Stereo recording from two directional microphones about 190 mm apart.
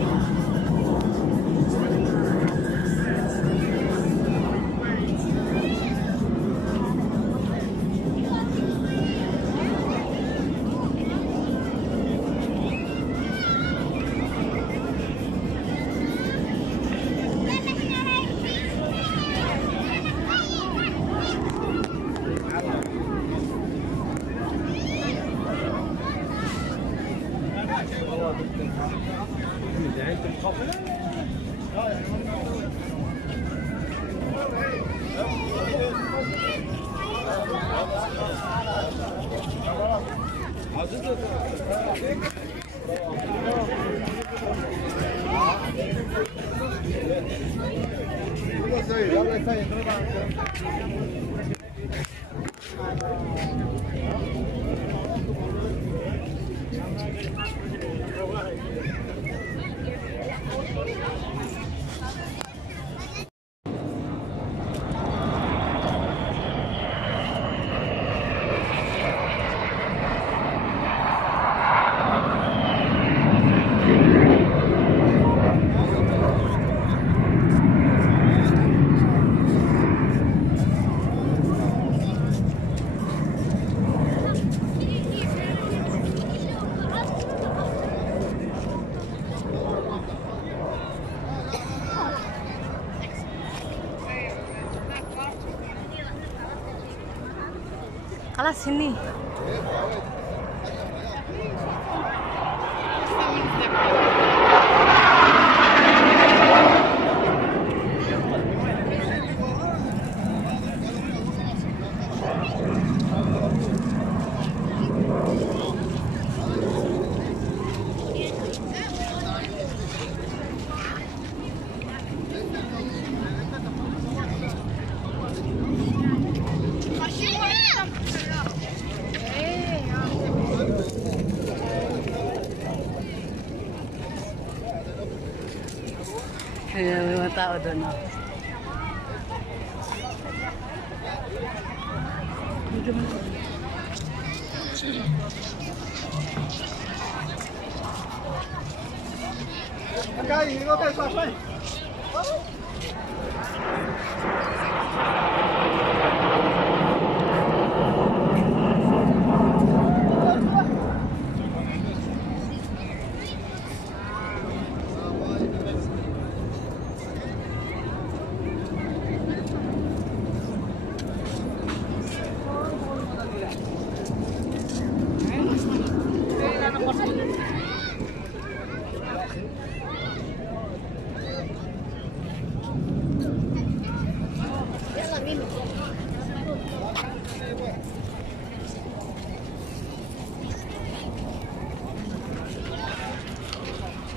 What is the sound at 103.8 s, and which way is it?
Vehicle, 10° left (ahead or behind).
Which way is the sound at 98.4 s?
10° left (ahead or behind).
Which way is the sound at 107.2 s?
35° left (ahead or behind).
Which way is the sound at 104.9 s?
10° right (ahead or behind).